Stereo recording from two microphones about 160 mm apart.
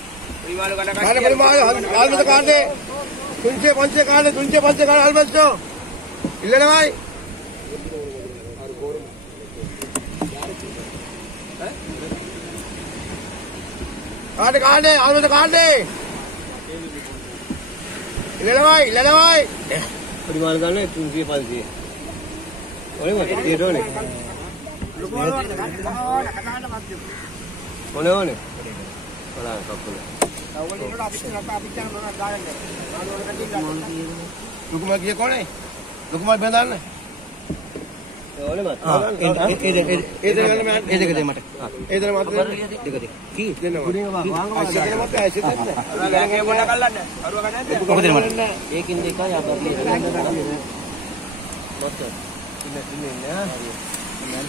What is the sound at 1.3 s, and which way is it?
Speech, 70° right (ahead or behind).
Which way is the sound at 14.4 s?
65° right (ahead or behind).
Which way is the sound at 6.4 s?
90° right.